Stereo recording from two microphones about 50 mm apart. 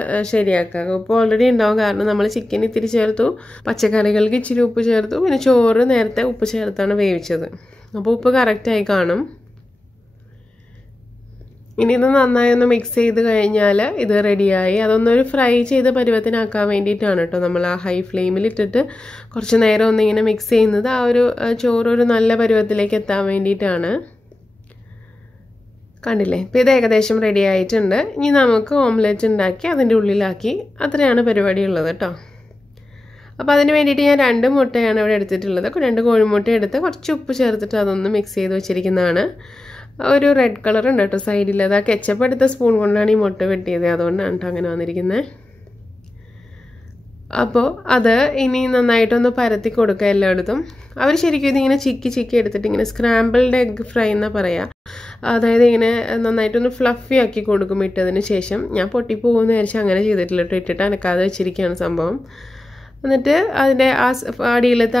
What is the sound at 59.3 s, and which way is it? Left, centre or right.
Speech, left.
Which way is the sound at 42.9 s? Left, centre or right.
Centre.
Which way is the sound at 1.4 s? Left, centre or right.
Centre.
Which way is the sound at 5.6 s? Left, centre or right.
Left.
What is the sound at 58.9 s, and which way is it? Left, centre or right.
A woman's voice, centre.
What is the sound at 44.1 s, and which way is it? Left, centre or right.
A woman's voice, left.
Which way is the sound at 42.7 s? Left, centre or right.
Left.